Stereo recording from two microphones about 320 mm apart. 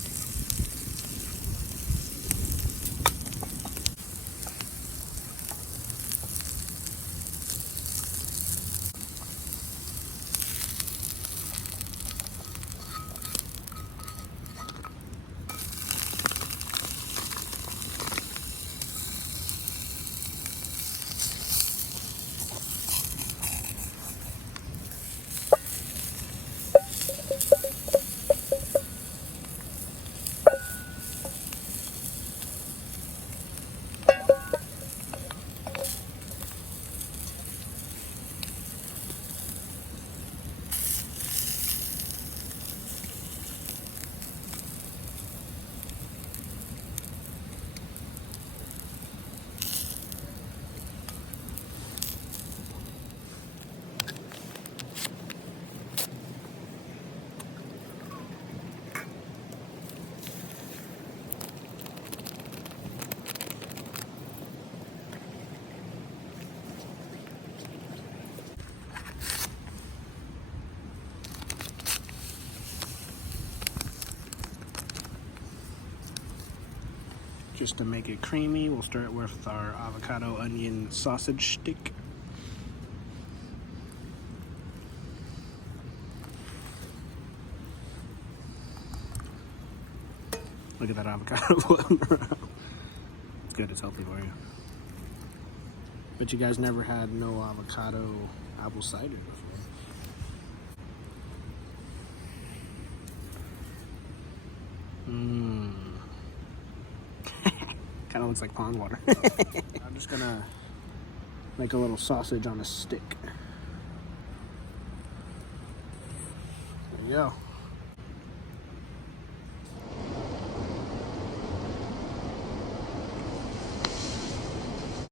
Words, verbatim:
Just to make it creamy, we'll start with our avocado onion sausage stick. Look at that avocado floating around. It's good, it's healthy for you. But you guys never had no avocado apple cider before. Mmm. Kind of looks like pond water. I'm just gonna make a little sausage on a stick. There you go.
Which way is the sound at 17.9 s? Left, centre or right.
Centre.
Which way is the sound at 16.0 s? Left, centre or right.
Centre.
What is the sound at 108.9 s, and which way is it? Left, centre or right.
Speech, centre.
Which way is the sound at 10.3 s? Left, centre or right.
Centre.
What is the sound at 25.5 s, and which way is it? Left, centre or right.
Chicken, centre.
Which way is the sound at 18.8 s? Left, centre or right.
Centre.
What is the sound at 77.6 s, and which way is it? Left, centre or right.
Speech, centre.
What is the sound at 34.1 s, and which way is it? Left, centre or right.
Music, centre.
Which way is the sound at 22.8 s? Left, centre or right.
Centre.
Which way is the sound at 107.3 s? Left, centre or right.
Centre.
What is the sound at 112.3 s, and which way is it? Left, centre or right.
Speech, centre.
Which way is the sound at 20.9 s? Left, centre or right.
Centre.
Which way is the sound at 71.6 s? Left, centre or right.
Centre.